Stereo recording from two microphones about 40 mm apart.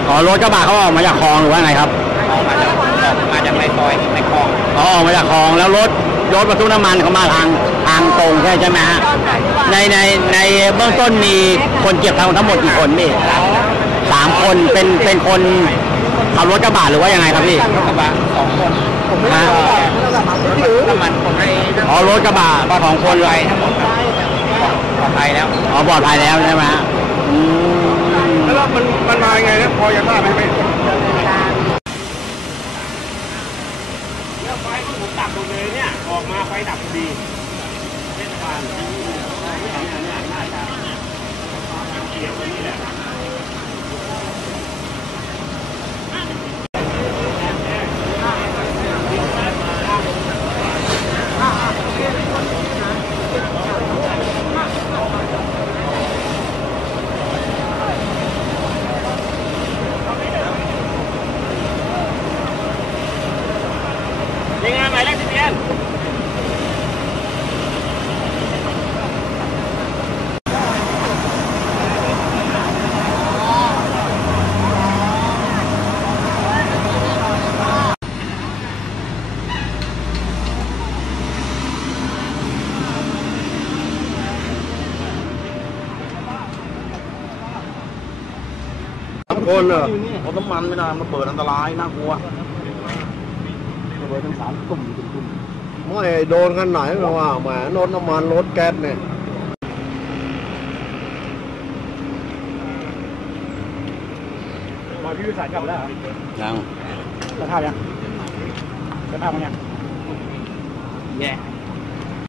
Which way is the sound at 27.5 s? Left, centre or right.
Centre.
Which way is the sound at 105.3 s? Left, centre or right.
Right.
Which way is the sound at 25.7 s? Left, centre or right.
Right.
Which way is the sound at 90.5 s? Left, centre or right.
Left.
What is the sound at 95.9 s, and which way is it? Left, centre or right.
Speech, centre.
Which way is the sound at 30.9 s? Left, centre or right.
Centre.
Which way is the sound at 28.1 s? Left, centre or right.
Centre.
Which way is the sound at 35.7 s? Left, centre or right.
Centre.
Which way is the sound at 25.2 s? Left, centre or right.
Centre.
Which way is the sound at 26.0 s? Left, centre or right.
Centre.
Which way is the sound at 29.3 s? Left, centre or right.
Right.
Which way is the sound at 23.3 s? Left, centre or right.
Centre.